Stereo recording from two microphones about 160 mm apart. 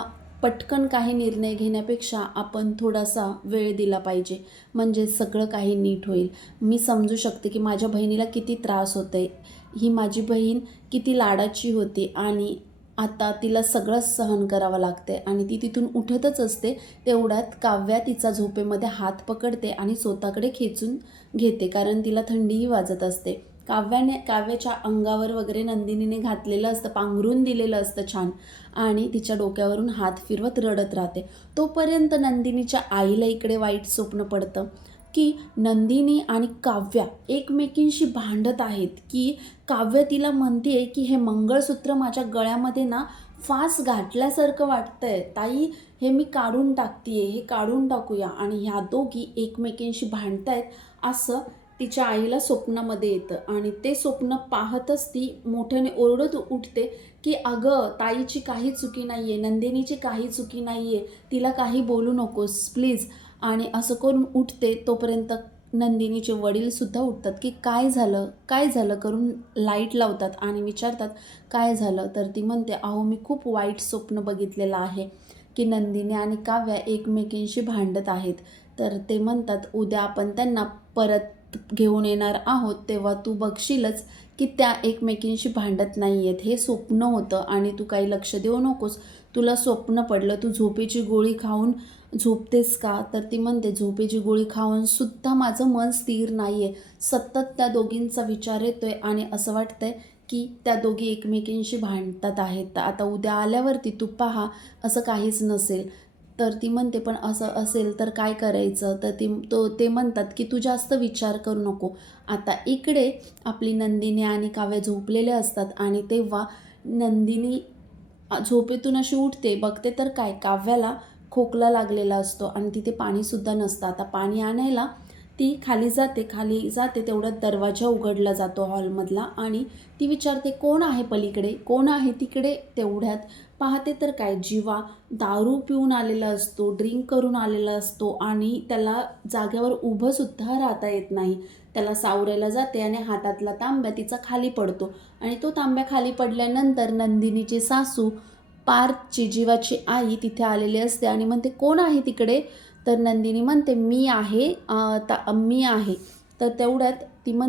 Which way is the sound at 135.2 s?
35° right (ahead or behind).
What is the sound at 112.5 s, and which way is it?
A woman's voice, 30° right (ahead or behind).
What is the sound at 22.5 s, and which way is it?
A woman's voice, 30° right (ahead or behind).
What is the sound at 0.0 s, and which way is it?
A woman's voice, 30° right (ahead or behind).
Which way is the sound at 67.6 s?
30° right (ahead or behind).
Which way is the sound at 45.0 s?
35° right (ahead or behind).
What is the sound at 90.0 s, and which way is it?
A woman's voice, 30° right (ahead or behind).